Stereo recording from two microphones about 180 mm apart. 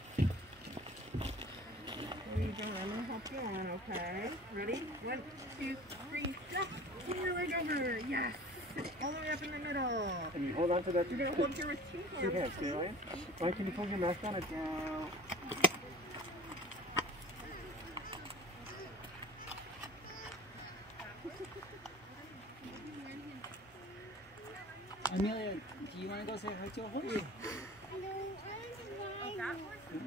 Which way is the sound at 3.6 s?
55° right (ahead or behind).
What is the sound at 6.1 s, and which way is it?
Speech, 80° right.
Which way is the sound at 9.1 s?
75° right (ahead or behind).